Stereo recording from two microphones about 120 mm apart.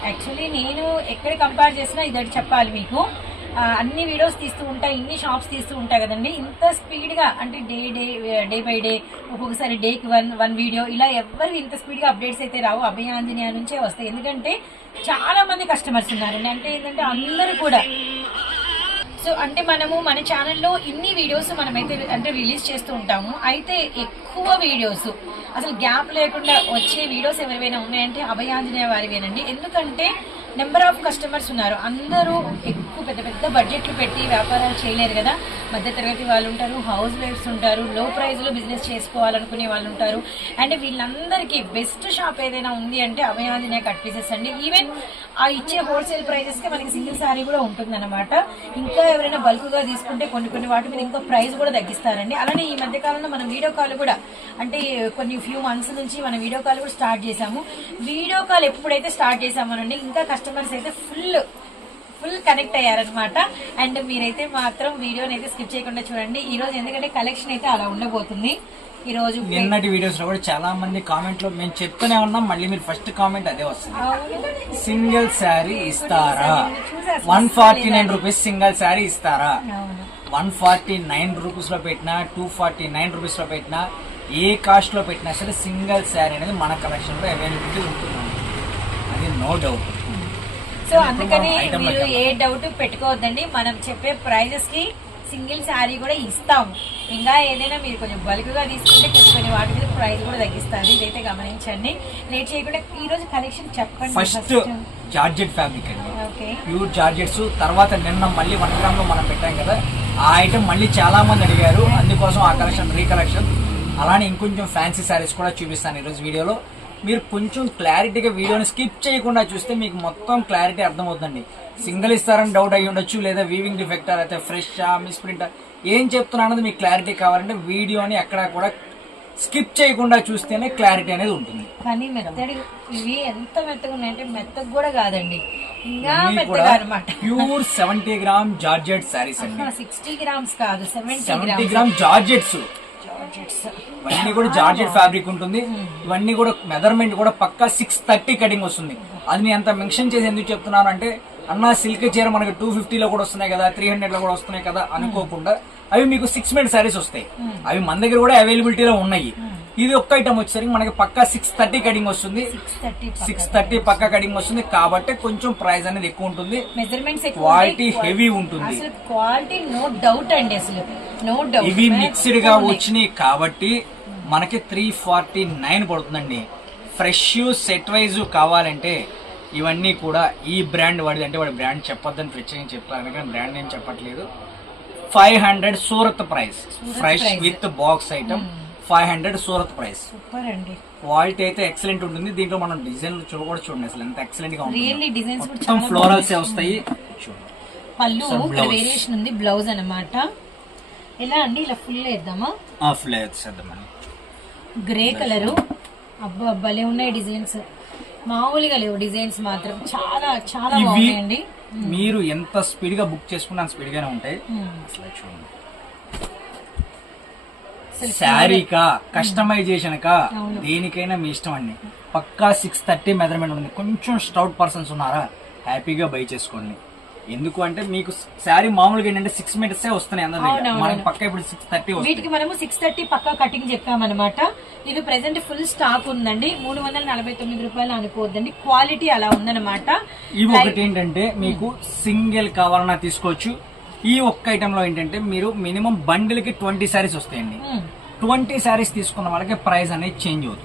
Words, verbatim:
Actually నేను ఎక్కడ compare చేసినా ఇదొకటి చెప్పాలి మీకు, అన్ని వీడియోస్ తీస్తూ ఉంటాయి, ఇన్ని షాప్స్ తీస్తూ ఉంటాయి కదండి. ఇంత స్పీడ్గా అంటే day day day by day ఒక్కొక్కసారి డేకి వన్ వన్ వీడియో ఇలా ఎవరు ఇంత స్పీడ్గా అప్డేట్స్ అయితే రావు. అభయ ఆంజనేయ నుంచే వస్తాయి. ఎందుకంటే చాలా మంది కస్టమర్స్ ఉన్నారండి. అంటే ఏంటంటే అందరూ కూడా సో అంటే మనము మన ఛానల్లో ఇన్ని వీడియోస్ మనమైతే అంటే రిలీజ్ చేస్తూ ఉంటాము. అయితే ఎక్కువ వీడియోస్ అసలు గ్యాప్ లేకుండా వచ్చే వీడియోస్ ఎవరివైనా ఉన్నాయంటే అభయ ఆంజనేయ వారివేనండి. ఎందుకంటే నెంబర్ ఆఫ్ కస్టమర్స్ ఉన్నారు. అందరూ ఎక్కువ పెద్ద పెద్ద బడ్జెట్లు పెట్టి వ్యాపారాలు చేయలేరు కదా. మధ్యతరగతి వాళ్ళు ఉంటారు, హౌస్ వైఫ్స్ ఉంటారు, లో ప్రైస్లో బిజినెస్ చేసుకోవాలనుకునే వాళ్ళు ఉంటారు. అండ్ వీళ్ళందరికీ బెస్ట్ షాప్ ఏదైనా ఉంది అంటే అభయ ఆంజనేయ కట్ పీసెస్ అండి. ఈవెన్ ఆ ఇచ్చే హోల్సేల్ ప్రైజెస్కి మనకి సింగిల్ శారీ కూడా ఉంటుందన్నమాట. ఇంకా ఎవరైనా బల్క్గా తీసుకుంటే కొన్ని కొన్ని వాటి మీద ఇంకా ప్రైస్ కూడా తగ్గిస్తారండి. అలానే ఈ మధ్య కాలంలో మనం వీడియో కాల్ కూడా అంటే కొన్ని ఫ్యూ మంత్స్ నుంచి మనం వీడియో కాల్ కూడా స్టార్ట్ చేసాము. వీడియో కాల్ ఎప్పుడైతే స్టార్ట్ చేసామోనండి ఇంకా కస్టమర్స్ అయితే ఫుల్ ఫుల్ కనెక్ట్ అయ్యారనమాట. అండ్ మీరైతే మాత్రం వీడియోని అయితే స్కిప్ చేయకుండా చూడండి ఈ రోజు, ఎందుకంటే కలెక్షన్ అయితే అలా ఉండబోతుంది. ఈ రోజు నిన్నటి వీడియోస్ లో కూడా చాలా మంది కామెంట్ లో మేము చెప్తూనే ఉన్నాం, మళ్ళీ మీరు ఫస్ట్ కామెంట్ అదే వస్తుంది, సింగిల్ శారీ ఇస్తారా, one forty nine rupees single sari ఇస్తారా. వన్ ఫార్టీ నైన్ రూపీస్ లో పెట్టినా, టూ ఫార్టీ నైన్ రూపీస్ లో పెట్టినా, ఏ కాస్ట్ లో పెట్టినా సరే సింగిల్ శారీ అనేది మన కలెక్షన్ లో అవైలబిలిటీ ఉంటుంది, అది నో డౌట్. సో అందుకని మీరు ఏ డౌట్ పెట్టుకోవద్దండి. మనం చెప్పే ప్రైజెస్ కి సింగిల్ శారీ కూడా ఇస్తాము. ఇంకా ఏదైనా మీరు కొంచెం బల్క్గా తీసుకుంటే కొన్ని కొన్ని వాటి మీద ప్రైస్ కూడా తగ్గిస్తారు. ఇదైతే గమనించండి. లేట్ చేయకుండా ఈ రోజు కలెక్షన్ చెప్పండి. ఫస్ట్ జార్జెట్ ఫ్యాబ్రిక్ అండి, ప్యూర్ జార్జెట్స్. తర్వాత నిన్న మళ్ళీ వన్ గ్రామ్ లో మనం పెట్టాం కదా, ఆ ఐటమ్ మళ్ళీ చాలా మంది అడిగారు, అందుకోసం ఆ కలెక్షన్ రీకలెక్షన్. అలానే ఇంకొంచెం ఫ్యాన్సీ శారీస్ కూడా చూపిస్తాను ఈ రోజు వీడియోలో. మీరు కొంచెం క్లారిటీగా వీడియోని స్కిప్ చేయకుండా చూస్తే మీకు మొత్తం క్లారిటీ అర్థమవుతుందండి. సింగిల్ ఇస్తారని డౌట్ అయ్యి ఉండొచ్చు, లేదా వీవింగ్ డిఫెక్ట్ అయితే ఫ్రెష్ మిస్ ప్రింట్ ఏం చెప్తున్నా అన్నది మీకు క్లారిటీ కావాలంటే వీడియోని ఎక్కడా కూడా స్కిప్ చేయకుండా చూస్తేనే క్లారిటీ అనేది ఉంటుంది. కానీ మెత్తడి ఇవి ఎంత మెత్తగా ఉన్నాయంటే మెత్తగా కూడా కాదండి, ఇంకా మెత్తగా అన్నమాట. Pure seventy gram georgette saris అండి, సిక్స్టీ గ్రామ్స్ కాదు సెవెంటీ గ్రామ్ జార్జెట్స్. ఇవన్నీ కూడా జార్జెట్ ఫ్యాబ్రిక్ ఉంటుంది. ఇవన్నీ కూడా మెజర్మెంట్ కూడా పక్కా సిక్స్ థర్టీ కటింగ్ వస్తుంది. అది నేను అంత మెన్షన్ చేసి ఎందుకు చెప్తున్నాను అంటే, అన్న సిల్క్ చీర మనకి టూ ఫిఫ్టీలో కూడా వస్తున్నాయి కదా, త్రీ హండ్రెడ్ లో కూడా వస్తున్నాయి కదా అనుకోకుండా అవి మీకు సిక్స్ మినిట్ శారీస్ వస్తాయి. అవి మన దగ్గర కూడా అవైలబిలిటీలో ఉన్నాయి. ఇది ఒక్క ఐటమ్ వచ్చేసరికి మనకి పక్కా సిక్స్ థర్టీ కటింగ్ వస్తుంది, సిక్స్ థర్టీ పక్కా కటింగ్ వస్తుంది. కాబట్టి కొంచెం ప్రైస్ అనేది ఎక్కువ ఉంటుంది, క్వాలిటీ హెవీ ఉంటుంది. క్వాలిటీ నో డౌట్ అండి, అసలు నో డౌట్. ఇవి మిక్స్డ్ గా వచ్చినాయి కాబట్టి మనకి త్రీ ఫార్టీ నైన్ పడుతుందండి. ఫ్రెష్ సెట్ వైజ్ కావాలంటే ఇవన్నీ కూడా ఈ బ్రాండ్ వాడిది, అంటే వాడి బ్రాండ్ చెప్పొద్దని ప్రత్యేకంగా చెప్తాను కానీ బ్రాండ్ ఏం చెప్పట్లేదు. Five hundred Surat price, fresh with box item five hundred Surat price. Quality అయితే ఎక్సలెంట్ ఉంటుంది. దీంట్లో మనం డిజైన్ కూడా చూడండి అసలు ఎంత ఎక్సలెంట్ గా ఉంటుంది. ఫ్లోరల్స్ వస్తాయి, పళ్ళు వేరియేషన్ ఉంది, బ్లౌజ్ అన్నమాట. ఎలా అండి ఇలా ఫుల్ వేద్దామా? ఫుల్ వేద్దామండి. గ్రే కలర్, అబ్బా భలే ఉన్నాయి డిజైన్స్, మామూలుగా లేవు డిజైన్స్ మాత్రం చాలా చాలా బాగున్నాయండి. మీరు ఎంత స్పీడ్ గా బుక్ చేసుకున్నా అంత స్పీడ్ గానే ఉంటాయి. చూడండి, శారీకా కస్టమైజేషన్ కా దేనికైనా మీ ఇష్టం అండి. పక్కా సిక్స్ థర్టీ మెజర్మెంట్ ఉంది. కొంచెం స్టౌట్ పర్సన్స్ ఉన్నారా, హ్యాపీగా బై చేసుకోండి. ఎందుకు అంటే మీకు శారీ మామూలుగా ఏంటంటే సిక్స్ మీటర్స్ వస్తున్నాయి అందరి దగ్గర, మనకి పక్క ఇప్పుడు సిక్స్ థర్టీ వీటికి మనము సిక్స్ థర్టీ పక్కా కటింగ్ చెప్పామన్నమాట. ఇవి ప్రెసెంట్ ఫుల్ స్టాక్ ఉందండి. మూడు వందల నలభై తొమ్మిది రూపాయలు అనుకోవద్దండి, క్వాలిటీ అలా ఉందన్నమాట. ఇవి ఒకటి ఏంటంటే మీకు సింగిల్ కావాలన్నా తీసుకోవచ్చు. ఈ ఒక్క ఐటమ్ లో ఏంటంటే మీరు మినిమం బండిల్ కి ట్వంటీ శారీస్ వస్తాయండి. ట్వంటీ శారీస్ తీసుకున్న వాళ్ళకి ప్రైస్ అనేది చేంజ్ అవుతుంది.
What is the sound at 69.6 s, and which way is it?
Speech, 5° right (ahead or behind).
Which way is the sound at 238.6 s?
20° left (ahead or behind).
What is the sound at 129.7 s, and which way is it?
A woman's voice, 5° right (ahead or behind).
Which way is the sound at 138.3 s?
5° right (ahead or behind).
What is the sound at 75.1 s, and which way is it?
Speech, 10° right (ahead or behind).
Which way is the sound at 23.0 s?
25° left (ahead or behind).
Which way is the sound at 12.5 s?
25° left (ahead or behind).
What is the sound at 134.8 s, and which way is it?
A woman's voice, 15° left (ahead or behind).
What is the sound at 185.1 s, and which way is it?
Speech, centre (ahead or behind).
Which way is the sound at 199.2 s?
25° left (ahead or behind).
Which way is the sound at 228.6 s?
15° right (ahead or behind).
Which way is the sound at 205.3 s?
25° left (ahead or behind).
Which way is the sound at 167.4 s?
5° right (ahead or behind).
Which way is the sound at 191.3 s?
5° right (ahead or behind).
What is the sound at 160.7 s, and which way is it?
A woman's voice, 10° right (ahead or behind).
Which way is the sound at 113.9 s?
5° right (ahead or behind).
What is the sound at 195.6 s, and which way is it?
Speech, centre (ahead or behind).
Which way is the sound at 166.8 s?
20° left (ahead or behind).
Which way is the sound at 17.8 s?
80° left.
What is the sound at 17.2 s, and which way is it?
A woman's voice, 90° left.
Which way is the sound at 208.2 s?
25° left (ahead or behind).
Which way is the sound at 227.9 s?
5° right (ahead or behind).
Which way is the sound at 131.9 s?
15° left (ahead or behind).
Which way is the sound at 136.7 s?
15° left (ahead or behind).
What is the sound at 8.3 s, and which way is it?
A woman's voice, 30° left (ahead or behind).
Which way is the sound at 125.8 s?
Centre (ahead or behind).